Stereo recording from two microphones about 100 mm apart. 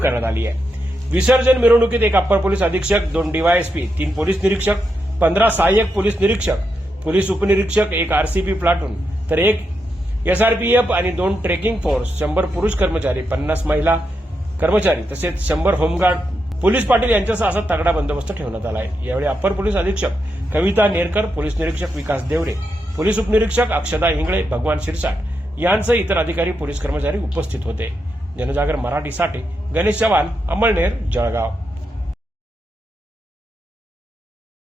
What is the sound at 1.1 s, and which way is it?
A man's voice, 10° right (ahead or behind).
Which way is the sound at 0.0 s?
20° right (ahead or behind).